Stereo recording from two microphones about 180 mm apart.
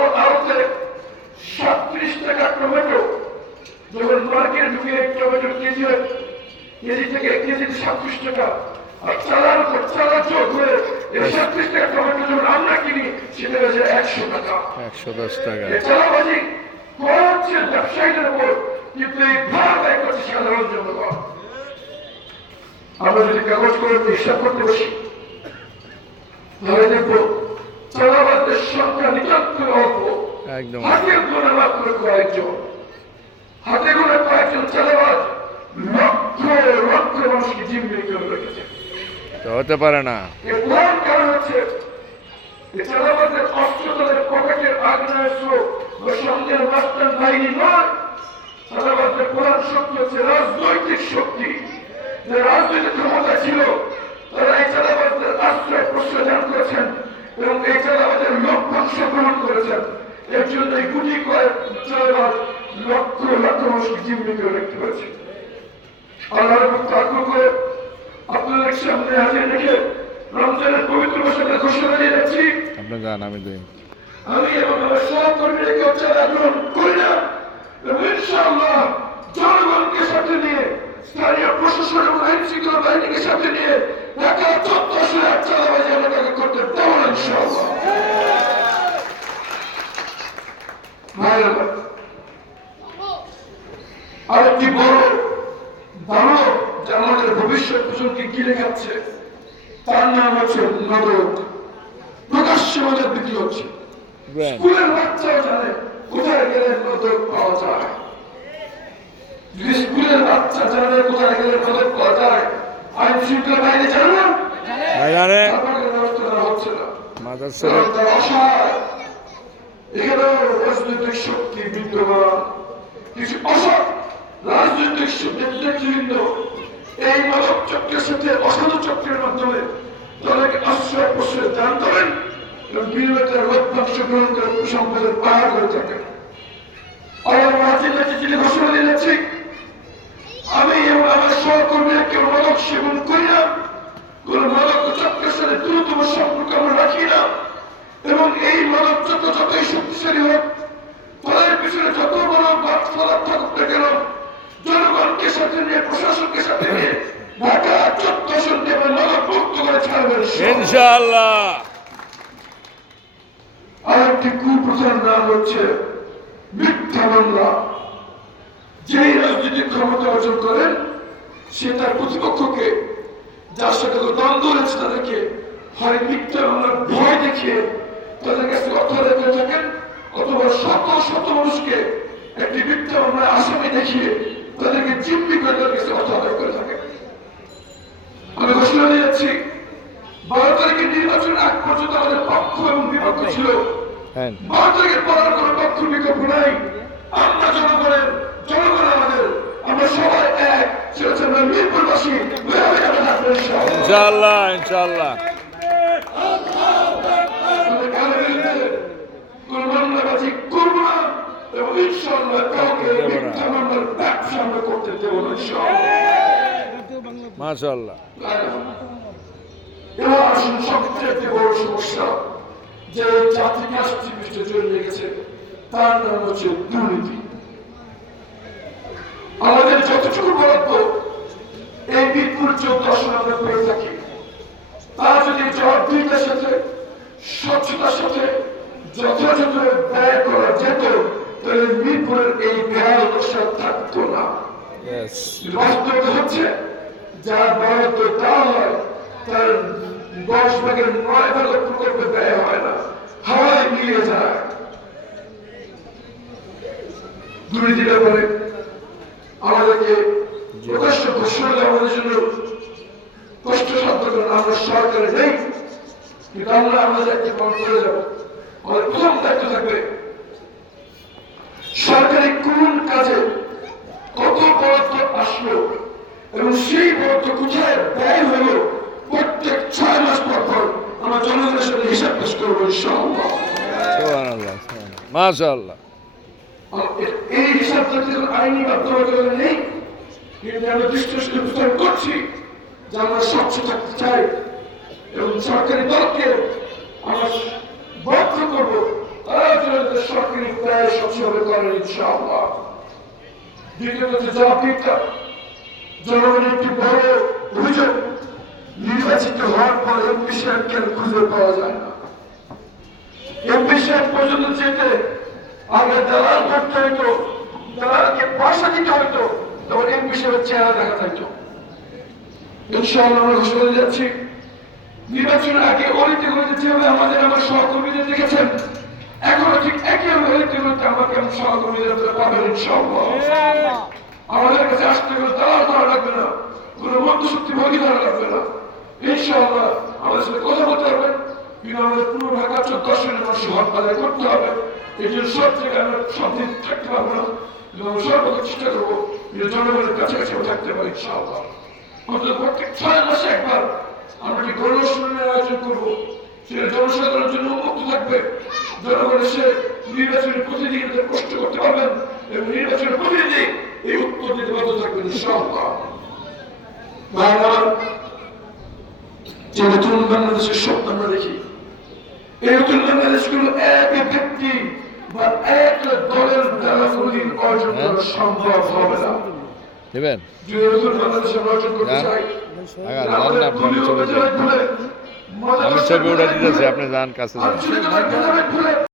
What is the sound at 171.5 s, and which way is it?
A man's voice, 10° right (ahead or behind).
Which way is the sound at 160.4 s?
10° right (ahead or behind).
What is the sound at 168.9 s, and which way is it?
A man's voice, 40° right (ahead or behind).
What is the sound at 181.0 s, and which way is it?
Music, 60° right (ahead or behind).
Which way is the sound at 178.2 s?
60° right (ahead or behind).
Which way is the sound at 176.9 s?
45° right (ahead or behind).